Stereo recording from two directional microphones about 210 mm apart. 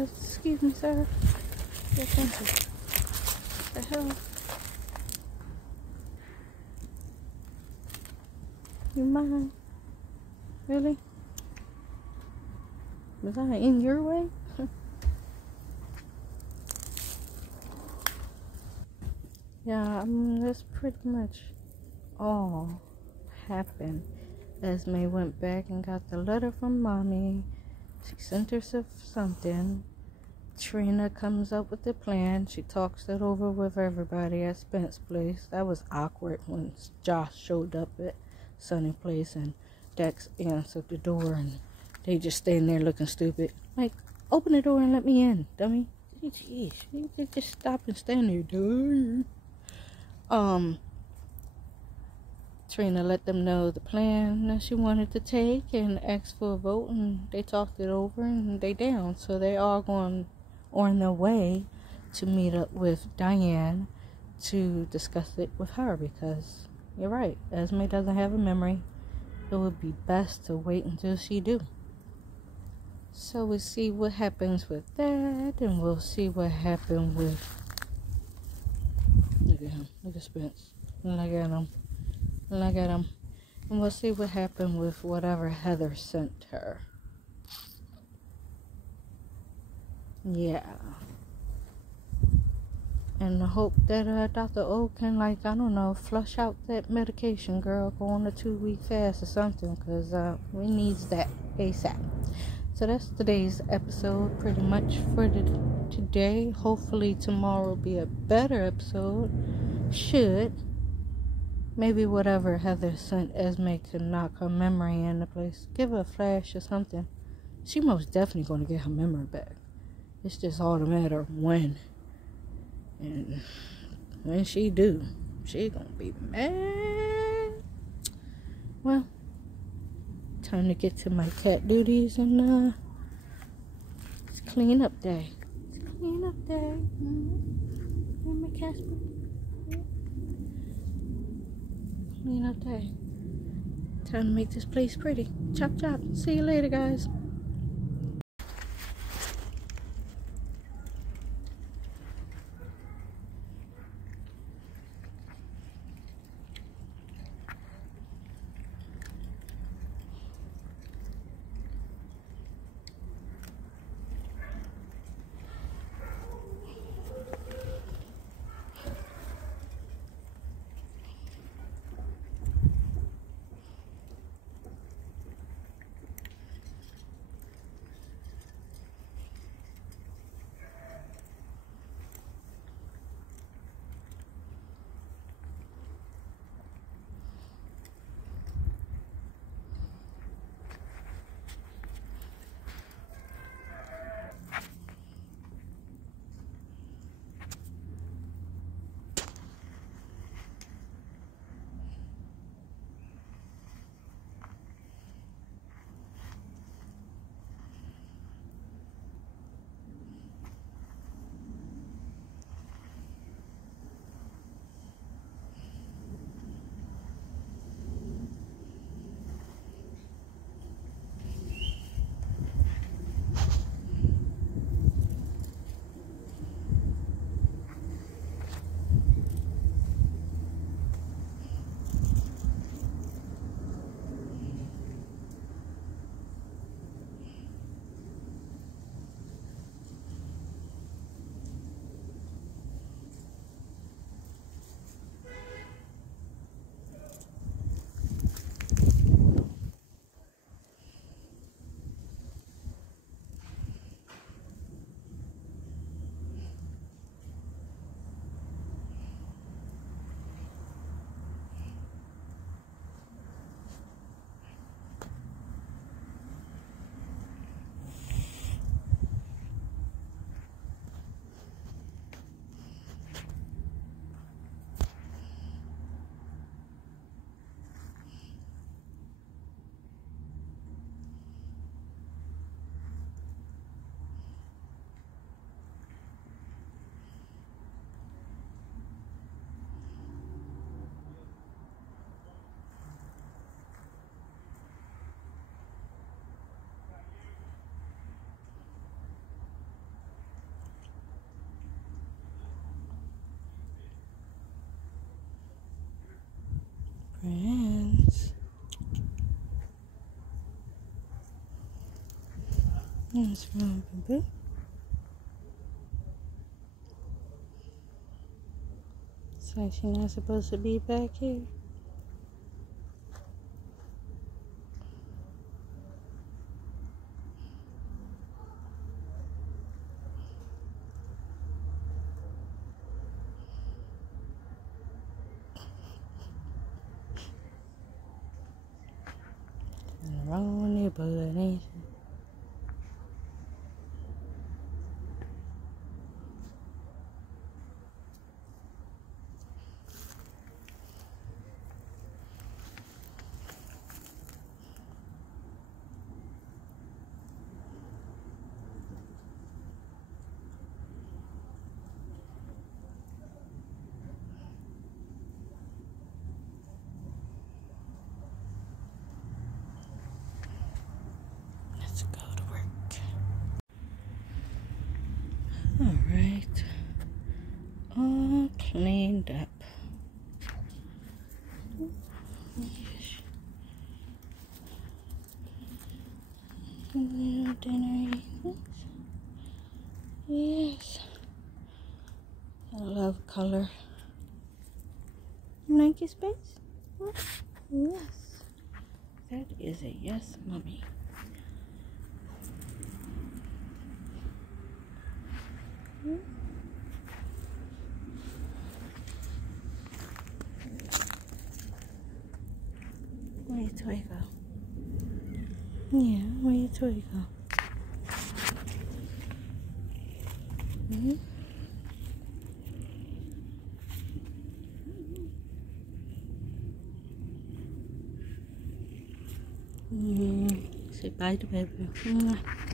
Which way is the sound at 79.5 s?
Centre (ahead or behind).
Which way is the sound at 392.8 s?
5° left (ahead or behind).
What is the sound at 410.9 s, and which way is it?
Biting, 25° right (ahead or behind).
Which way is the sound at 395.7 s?
Centre (ahead or behind).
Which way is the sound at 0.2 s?
5° left (ahead or behind).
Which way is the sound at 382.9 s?
5° left (ahead or behind).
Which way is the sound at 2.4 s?
30° right (ahead or behind).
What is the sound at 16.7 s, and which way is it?
Crushing, 15° right (ahead or behind).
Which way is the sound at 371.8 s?
Centre (ahead or behind).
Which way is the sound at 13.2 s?
10° left (ahead or behind).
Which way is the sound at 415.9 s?
Centre (ahead or behind).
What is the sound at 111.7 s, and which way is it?
Speech, centre (ahead or behind).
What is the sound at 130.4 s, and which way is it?
A woman's voice, 5° right (ahead or behind).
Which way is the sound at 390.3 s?
5° left (ahead or behind).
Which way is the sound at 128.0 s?
Centre (ahead or behind).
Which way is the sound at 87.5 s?
Centre (ahead or behind).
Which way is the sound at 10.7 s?
10° left (ahead or behind).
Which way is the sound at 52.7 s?
Centre (ahead or behind).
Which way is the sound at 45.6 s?
10° left (ahead or behind).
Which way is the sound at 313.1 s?
Centre (ahead or behind).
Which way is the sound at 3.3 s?
20° right (ahead or behind).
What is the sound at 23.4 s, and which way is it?
Speech, 5° left (ahead or behind).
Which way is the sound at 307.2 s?
5° right (ahead or behind).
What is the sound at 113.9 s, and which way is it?
Speech, centre (ahead or behind).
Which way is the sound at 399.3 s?
Centre (ahead or behind).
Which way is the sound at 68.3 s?
5° right (ahead or behind).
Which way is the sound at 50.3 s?
5° right (ahead or behind).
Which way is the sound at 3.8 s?
5° left (ahead or behind).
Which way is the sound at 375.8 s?
Centre (ahead or behind).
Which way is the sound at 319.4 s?
5° right (ahead or behind).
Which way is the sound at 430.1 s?
Centre (ahead or behind).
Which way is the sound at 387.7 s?
5° left (ahead or behind).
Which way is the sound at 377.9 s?
Centre (ahead or behind).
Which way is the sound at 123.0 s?
Centre (ahead or behind).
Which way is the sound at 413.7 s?
10° left (ahead or behind).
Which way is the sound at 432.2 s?
Centre (ahead or behind).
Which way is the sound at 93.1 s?
5° left (ahead or behind).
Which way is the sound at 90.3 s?
Centre (ahead or behind).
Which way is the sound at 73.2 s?
Centre (ahead or behind).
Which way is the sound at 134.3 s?
10° left (ahead or behind).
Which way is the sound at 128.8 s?
5° left (ahead or behind).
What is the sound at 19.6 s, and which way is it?
Speech, 5° left (ahead or behind).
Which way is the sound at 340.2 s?
5° right (ahead or behind).